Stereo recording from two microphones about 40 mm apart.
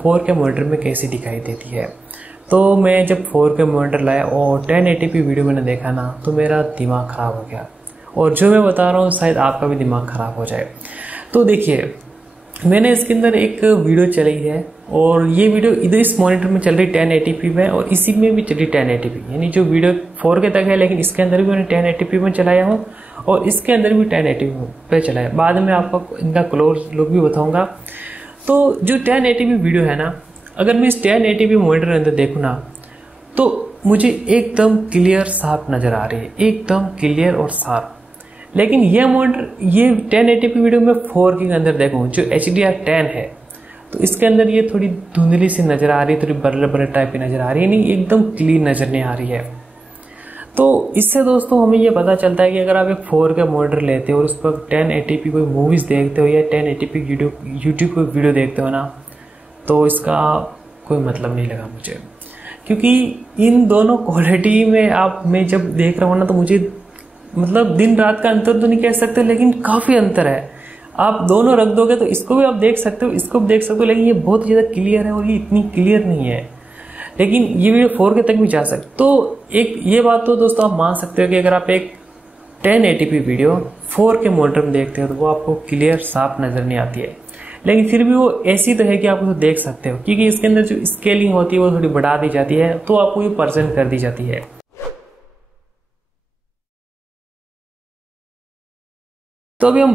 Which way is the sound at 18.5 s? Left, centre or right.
Right.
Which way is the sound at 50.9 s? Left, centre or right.
Right.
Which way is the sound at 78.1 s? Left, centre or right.
Right.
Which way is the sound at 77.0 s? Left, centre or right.
Right.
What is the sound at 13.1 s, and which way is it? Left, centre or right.
Speech, right.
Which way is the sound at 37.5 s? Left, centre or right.
Right.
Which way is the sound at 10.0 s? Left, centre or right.
Right.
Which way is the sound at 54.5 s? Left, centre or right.
Right.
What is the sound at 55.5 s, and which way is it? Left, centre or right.
Speech, right.